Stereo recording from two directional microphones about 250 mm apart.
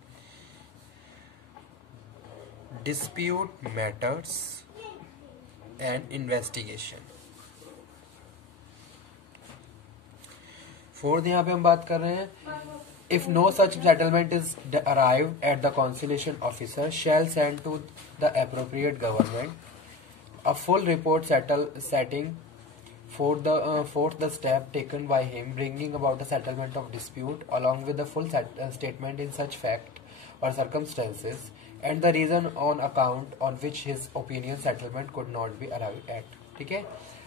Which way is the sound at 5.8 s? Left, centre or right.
Right.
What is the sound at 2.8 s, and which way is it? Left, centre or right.
Speech, right.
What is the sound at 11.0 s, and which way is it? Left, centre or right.
Speech, right.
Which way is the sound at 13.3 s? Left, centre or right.
Right.